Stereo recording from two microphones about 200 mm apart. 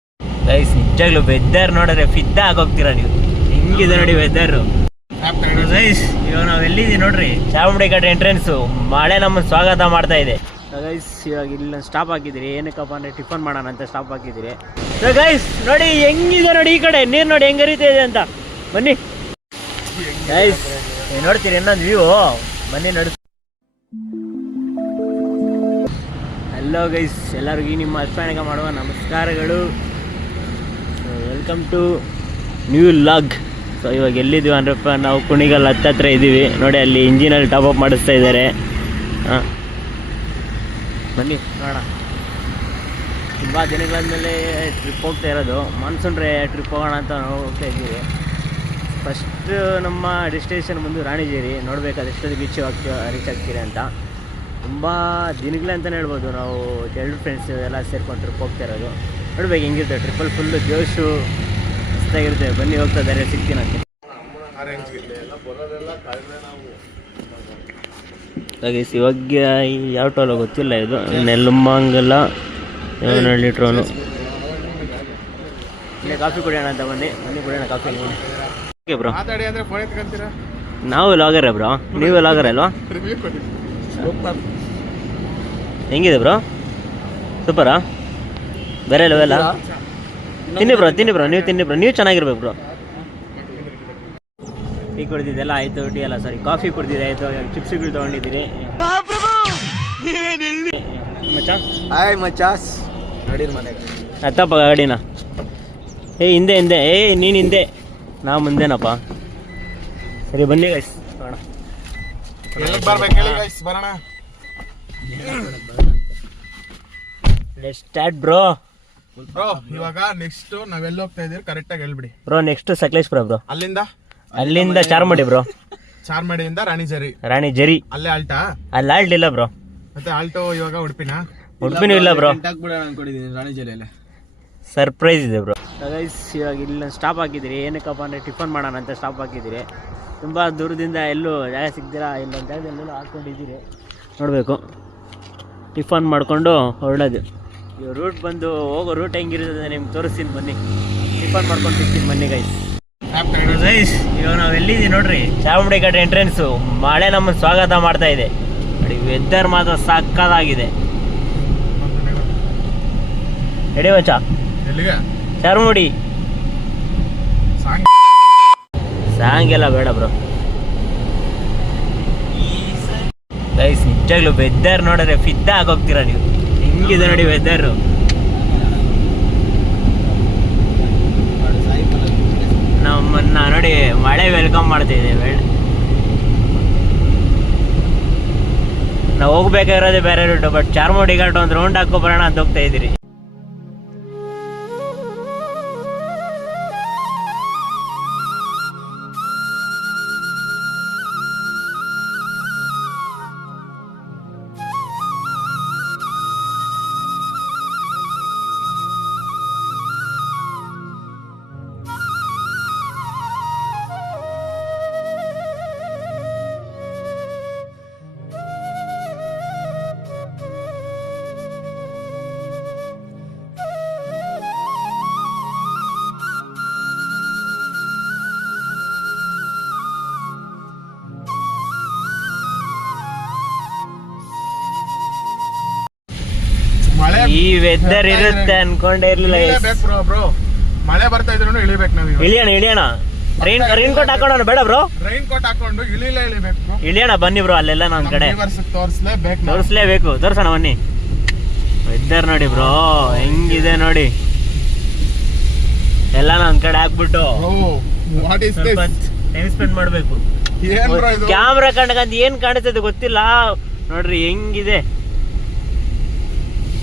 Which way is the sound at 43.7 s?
55° left (ahead or behind).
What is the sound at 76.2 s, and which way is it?
Speech, 10° left (ahead or behind).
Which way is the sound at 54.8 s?
15° right (ahead or behind).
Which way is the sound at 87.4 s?
Centre (ahead or behind).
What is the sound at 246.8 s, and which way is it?
Speech, 5° right (ahead or behind).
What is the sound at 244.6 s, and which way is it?
Speech, 15° left (ahead or behind).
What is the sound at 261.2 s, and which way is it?
Speech, centre (ahead or behind).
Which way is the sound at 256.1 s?
5° left (ahead or behind).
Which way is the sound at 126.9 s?
10° right (ahead or behind).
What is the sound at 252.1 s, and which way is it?
Speech, 5° left (ahead or behind).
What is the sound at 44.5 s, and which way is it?
Vehicle, 45° left (ahead or behind).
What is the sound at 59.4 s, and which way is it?
Speech, 5° right (ahead or behind).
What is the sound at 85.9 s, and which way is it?
Speech, centre (ahead or behind).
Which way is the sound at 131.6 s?
Centre (ahead or behind).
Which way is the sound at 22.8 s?
20° left (ahead or behind).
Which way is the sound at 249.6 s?
5° left (ahead or behind).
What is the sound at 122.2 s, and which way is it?
Speech, 15° right (ahead or behind).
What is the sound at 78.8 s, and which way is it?
Speech, centre (ahead or behind).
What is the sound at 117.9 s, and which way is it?
Speech, 20° right (ahead or behind).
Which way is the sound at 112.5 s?
15° right (ahead or behind).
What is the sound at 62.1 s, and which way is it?
Speech, 5° right (ahead or behind).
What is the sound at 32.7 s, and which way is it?
Speech, centre (ahead or behind).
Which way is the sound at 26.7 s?
5° left (ahead or behind).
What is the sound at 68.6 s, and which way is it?
Speech, centre (ahead or behind).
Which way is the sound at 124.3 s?
5° right (ahead or behind).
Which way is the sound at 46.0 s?
5° right (ahead or behind).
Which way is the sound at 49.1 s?
5° right (ahead or behind).